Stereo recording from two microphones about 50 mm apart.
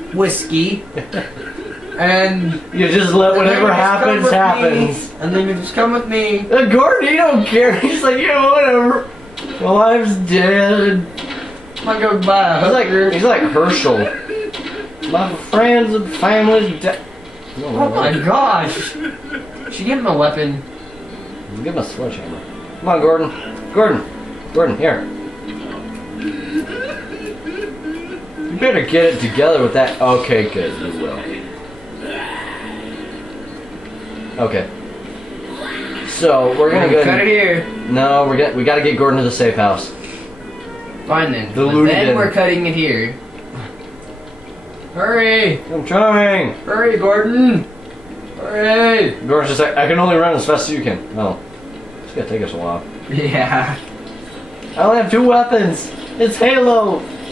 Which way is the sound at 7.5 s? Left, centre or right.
Centre.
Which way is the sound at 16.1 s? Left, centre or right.
Centre.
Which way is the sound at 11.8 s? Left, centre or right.
Centre.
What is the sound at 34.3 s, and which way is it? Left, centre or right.
Speech, centre.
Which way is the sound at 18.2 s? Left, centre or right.
Right.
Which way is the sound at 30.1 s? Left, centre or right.
Centre.